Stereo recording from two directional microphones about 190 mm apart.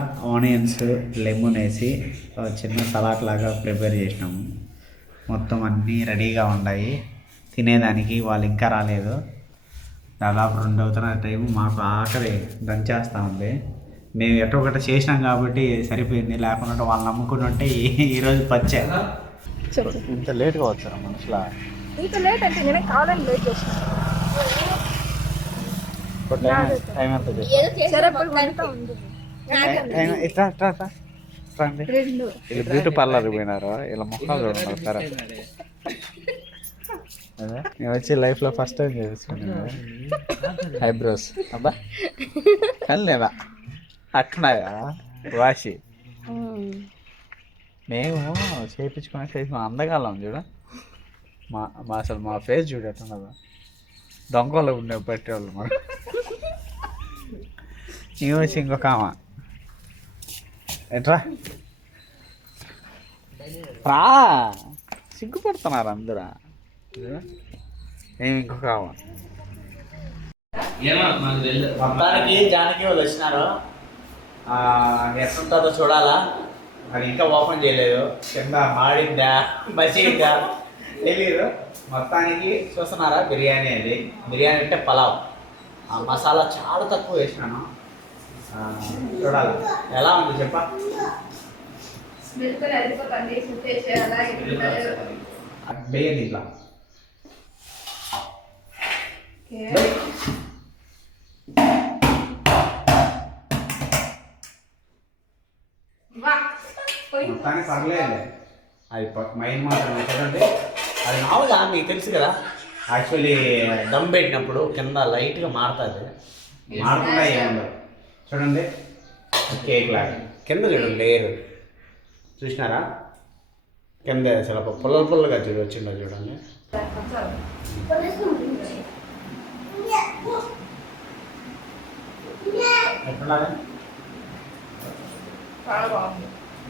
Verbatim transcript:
Onions lemon వేసి చిన్న salad లాగా ప్రిపేర్ చేసినాము. మొత్తం అన్నీ రెడీగా ఉన్నాయి తినేదానికి. వాళ్ళు ఇంకా రాలేదు, దాదాపు రెండు అవుతున్న టైం. మాకు ఆకలి దంచేస్తూ ఉంది. మేము ఎటో ఒకటి చేసినాం కాబట్టి సరిపోయింది, లేకుండా వాళ్ళు నమ్ముకుని ఉంటే ఈరోజు పచ్చే. ఇంత లేట్గా వచ్చారా మనుషులా? ఇంత లేట్ అంటే నేనే కావాలని లేట్ చేసినా. టైం ఎంత వీళ్ళు బ్యూటీ పార్లర్ పోయినారు, ఇలా మొక్కలు చూడన్నారు. సరే అదే నేను వచ్చి లైఫ్లో ఫస్ట్ టైం చేసుకున్నాను ఐబ్రోస్. అబ్బా కళ్ళేదా అట్లున్నాయా వాషి? మేము చేయించుకునే ఫేస్ మా అందగాలం చూడ. మా మా అసలు మా ఫేస్ చూడ ఎట్లున్నదా, దొంగలు ఉండే పెట్టేవాళ్ళు. మా ఇవి వచ్చి ఇంకొక ఆమె ఎట్రా రా సిగ్గుపడుతున్నారు అందరూ. ఏమి ఇంకొక ఆమె మొత్తానికి జానకి వాళ్ళు వచ్చినారు. ఎట్లుంటుందో చూడాలా, మరి ఇంకా ఓపెన్ చేయలేదు. కింద మాడిందా బసిగా తెలియదు. మొత్తానికి చూస్తున్నారా బిర్యానీ. అది బిర్యానీ అంటే పలావ్. ఆ మసాలా చాలా తక్కువ వేసినాను. చూడాలి ఎలా ఉంది చెప్ప. బిర్యానీ ఇట్లా మొత్తానికి పర్లేదు. అది మైన్ మాత్రం చూడండి. అది మామూలుగా మీకు తెలుసు కదా, యాక్చువల్లీ దమ్ పెట్టినప్పుడు కింద లైట్గా మారుతుంది. మారకుండా ఏముండదు చూడండి. కేక్ లాగా కింద చూడండి లేయర్ చూసినారా, కింద అసలు పుల్ల పుల్లగా చూడ వచ్చిందో చూడండి. ఎట్లా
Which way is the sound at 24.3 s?
20° right (ahead or behind).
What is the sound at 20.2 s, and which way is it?
Speech, 5° right (ahead or behind).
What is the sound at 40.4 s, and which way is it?
Speech, 10° left (ahead or behind).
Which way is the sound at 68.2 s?
10° left (ahead or behind).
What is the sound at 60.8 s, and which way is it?
Speech, 20° right (ahead or behind).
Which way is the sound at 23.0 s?
10° right (ahead or behind).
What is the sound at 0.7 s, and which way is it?
Speech, centre (ahead or behind).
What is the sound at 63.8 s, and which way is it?
Speech, 15° right (ahead or behind).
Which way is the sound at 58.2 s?
5° right (ahead or behind).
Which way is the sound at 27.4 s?
20° right (ahead or behind).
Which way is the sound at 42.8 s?
20° left (ahead or behind).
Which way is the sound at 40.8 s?
20° left (ahead or behind).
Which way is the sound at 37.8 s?
15° left (ahead or behind).